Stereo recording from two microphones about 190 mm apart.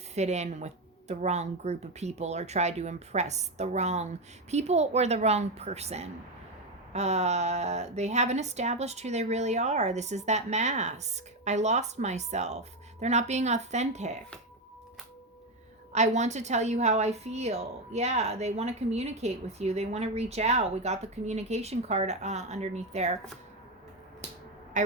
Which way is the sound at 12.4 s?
35° right (ahead or behind).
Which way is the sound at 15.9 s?
35° right (ahead or behind).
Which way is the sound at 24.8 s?
40° right (ahead or behind).